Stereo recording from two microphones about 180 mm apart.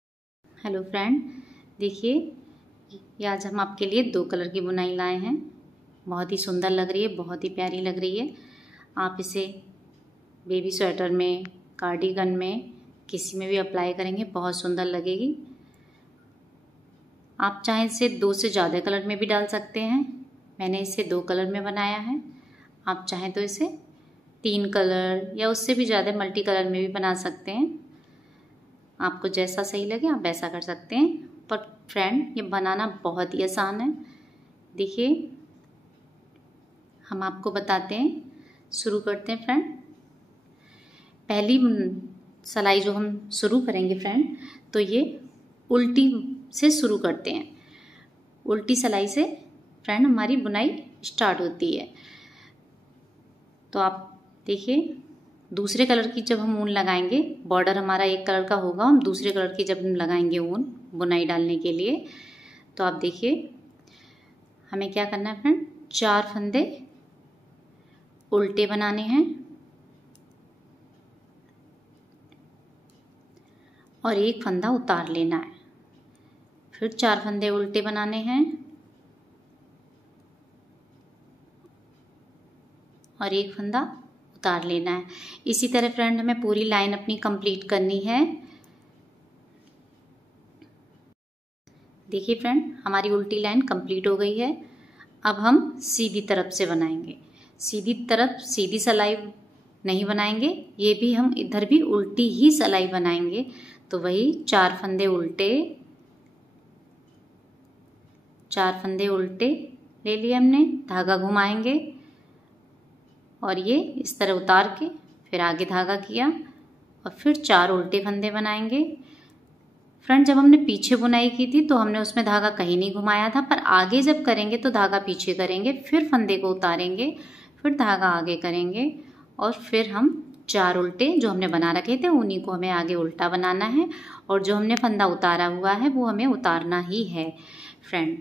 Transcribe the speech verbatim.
Hello friend, देखिए ये आज हम आपके लिए दो कलर की बुनाई लाए हैं। बहुत ही सुंदर लग रही है, बहुत ही प्यारी लग रही है। आप इसे बेबी स्वेटर में, कार्डिगन में, किसी में भी अप्लाई करेंगे, बहुत सुंदर लगेगी। आप चाहें इसे दो से ज़्यादा कलर में भी डाल सकते हैं। मैंने इसे दो कलर में बनाया है। आप चाहें तो इसे तीन कलर या उससे भी ज़्यादा मल्टी कलर में भी बना सकते हैं। आपको जैसा सही लगे आप वैसा कर सकते हैं। पर फ्रेंड, ये बनाना बहुत ही आसान है। देखिए हम आपको बताते हैं, शुरू करते हैं फ्रेंड। पहली सिलाई जो हम शुरू करेंगे फ्रेंड, तो ये उल्टी से शुरू करते हैं। उल्टी सिलाई से फ्रेंड हमारी बुनाई स्टार्ट होती है। तो आप देखिए, दूसरे कलर की जब हम ऊन लगाएंगे, बॉर्डर हमारा एक कलर का होगा, हम दूसरे कलर की जब हम लगाएंगे ऊन बुनाई डालने के लिए, तो आप देखिए हमें क्या करना है फ्रेंड, चार फंदे उल्टे बनाने हैं और एक फंदा उतार लेना है। फिर चार फंदे उल्टे बनाने हैं और एक फंदा उतार लेना है। इसी तरह फ्रेंड हमें पूरी लाइन अपनी कंप्लीट करनी है। देखिए फ्रेंड, हमारी उल्टी लाइन कंप्लीट हो गई है। अब हम सीधी तरफ से बनाएंगे। सीधी तरफ सीधी सिलाई नहीं बनाएंगे, ये भी हम इधर भी उल्टी ही सिलाई बनाएंगे। तो वही चार फंदे उल्टे, चार फंदे उल्टे ले लिए हमने, धागा घुमाएंगे और ये इस तरह उतार के फिर आगे धागा किया और फिर चार उल्टे फंदे बनाएंगे। फ्रेंड, जब हमने पीछे बुनाई की थी तो हमने उसमें धागा कहीं नहीं घुमाया था, पर आगे जब करेंगे तो धागा पीछे करेंगे, फिर फंदे को उतारेंगे, फिर धागा आगे करेंगे और फिर हम चार उल्टे जो हमने बना रखे थे उन्हीं को हमें आगे उल्टा बनाना है और जो हमने फंदा उतारा हुआ है वो हमें उतारना ही है फ्रेंड।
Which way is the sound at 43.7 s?
15° right (ahead or behind).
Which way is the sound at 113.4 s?
5° right (ahead or behind).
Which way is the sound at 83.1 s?
Centre (ahead or behind).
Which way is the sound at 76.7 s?
5° right (ahead or behind).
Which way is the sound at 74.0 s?
5° right (ahead or behind).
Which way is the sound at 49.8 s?
Centre (ahead or behind).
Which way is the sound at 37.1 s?
Centre (ahead or behind).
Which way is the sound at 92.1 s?
5° right (ahead or behind).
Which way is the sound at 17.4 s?
5° right (ahead or behind).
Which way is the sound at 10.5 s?
5° right (ahead or behind).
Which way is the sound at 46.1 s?
Centre (ahead or behind).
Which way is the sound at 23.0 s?
5° right (ahead or behind).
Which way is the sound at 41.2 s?
5° right (ahead or behind).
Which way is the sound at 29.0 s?
5° right (ahead or behind).